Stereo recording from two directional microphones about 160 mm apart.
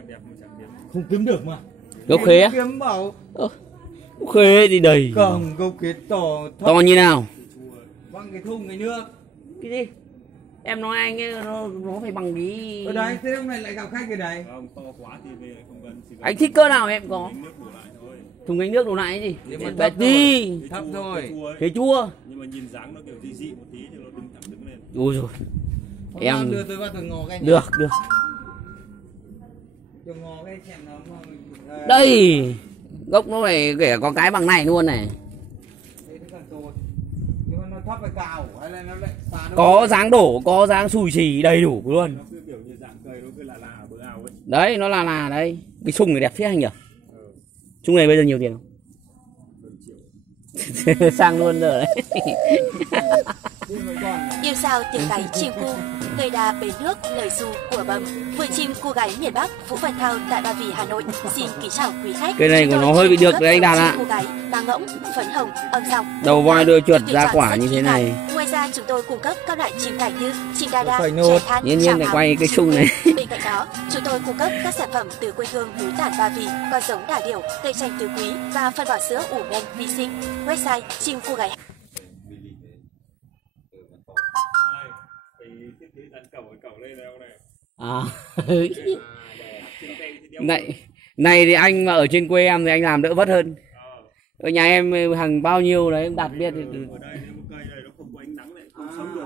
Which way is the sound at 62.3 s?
15° left (ahead or behind).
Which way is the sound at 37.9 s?
30° right (ahead or behind).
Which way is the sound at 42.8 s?
50° right (ahead or behind).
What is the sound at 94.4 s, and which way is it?
Speech, 10° left (ahead or behind).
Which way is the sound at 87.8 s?
35° left (ahead or behind).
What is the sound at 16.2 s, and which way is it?
A woman's voice, 20° left (ahead or behind).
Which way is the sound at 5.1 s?
65° left (ahead or behind).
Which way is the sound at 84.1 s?
25° right (ahead or behind).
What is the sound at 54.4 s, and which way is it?
Speech, 30° right (ahead or behind).